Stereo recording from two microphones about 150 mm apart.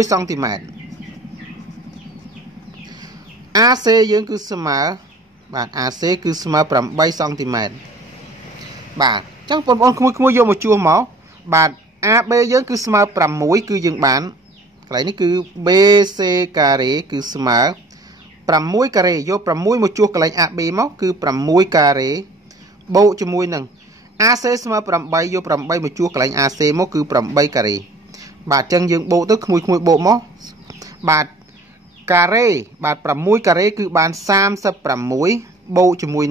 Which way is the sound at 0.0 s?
20° right (ahead or behind).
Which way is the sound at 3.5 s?
25° right (ahead or behind).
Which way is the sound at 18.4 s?
25° right (ahead or behind).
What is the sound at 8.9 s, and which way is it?
Speech, 30° right (ahead or behind).